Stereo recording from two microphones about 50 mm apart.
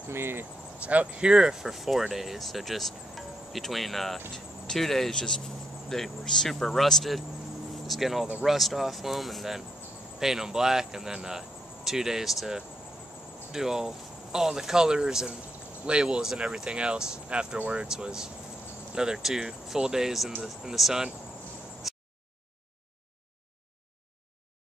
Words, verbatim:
Me out here for four days, so just between uh, two days, just they were super rusted, just getting all the rust off them, and then painting them black, and then uh, two days to do all all the colors and labels and everything else. Afterwards was another two full days in the in the sun.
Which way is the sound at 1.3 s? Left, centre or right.
Centre.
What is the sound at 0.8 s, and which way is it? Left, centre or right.
Speech, right.